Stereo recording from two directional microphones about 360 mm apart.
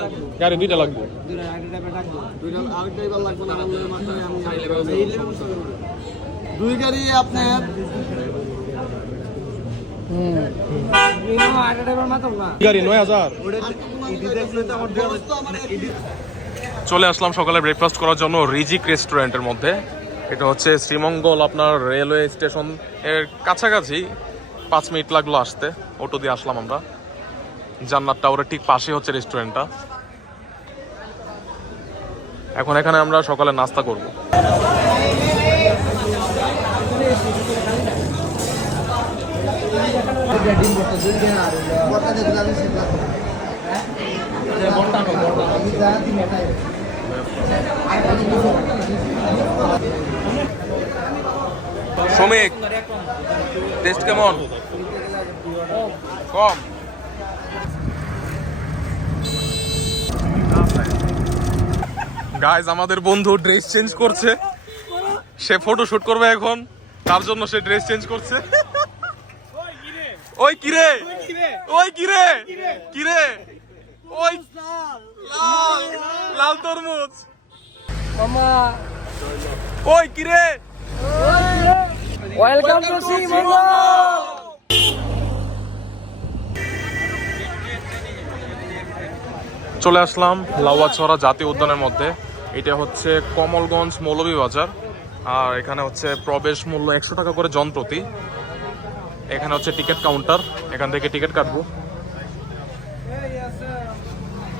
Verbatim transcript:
গাড়ি দুইটা লাগবে দুইটা আরেকটা ড্রাইভার লাগবে দুইটা আরেকটা ড্রাইভার লাগবে না আমাদের মাঝখানে আমি দুই গাড়ি আপনার হুম বিনা আরেকটা ড্রাইভার মাত্র না গাড়ি নয় হাজার ইডি দেখলে তো আমার ইডি চলে আসলাম সকালে ব্রেকফাস্ট করার জন্য রিজিক রেস্টুরেন্টের মধ্যে। এটা হচ্ছে শ্রীমঙ্গল আপনার রেলওয়ে স্টেশন এর কাছাকাছি, পাঁচ মিনিট লাগলো আসতে, অটো দিয়ে আসলাম আমরা। জান্নাত টাওয়ারের ঠিক পাশে হচ্ছে রেস্টুরেন্টটা। এখন এখানে আমরা সকালে নাস্তা করব। শ্রমিক টেস্ট কেমন? কম। গাইজ আমাদের বন্ধু ড্রেস চেঞ্জ করছে, সে ফটো শুট করবে এখন, তার জন্য সে ড্রেস চেঞ্জ করছে। ওই কিরে ওই কিরে কিরে ওই লাল লাল তরমুজ মামা ওই কিরে ওয়েলকাম টু শ্রীমঙ্গল। চলে আসলাম লাউয়াছড়া জাতীয় উদ্যানের মধ্যে। এটা হচ্ছে কমলগঞ্জ মৌলভীবাজার, আর এখানে হচ্ছে প্রবেশ মূল্য একশো টাকা করে জন প্রতি। এখানে হচ্ছে টিকিট কাউন্টার, এখান থেকে টিকিট কাটবো।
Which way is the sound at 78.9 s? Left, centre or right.
Centre.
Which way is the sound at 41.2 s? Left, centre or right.
Centre.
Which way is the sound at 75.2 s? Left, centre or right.
Centre.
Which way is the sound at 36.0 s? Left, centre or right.
Centre.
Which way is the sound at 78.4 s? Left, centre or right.
Left.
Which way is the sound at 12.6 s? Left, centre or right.
Centre.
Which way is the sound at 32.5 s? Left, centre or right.
Centre.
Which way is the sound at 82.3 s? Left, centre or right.
Centre.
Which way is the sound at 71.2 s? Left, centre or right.
Right.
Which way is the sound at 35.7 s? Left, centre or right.
Centre.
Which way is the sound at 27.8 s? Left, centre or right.
Centre.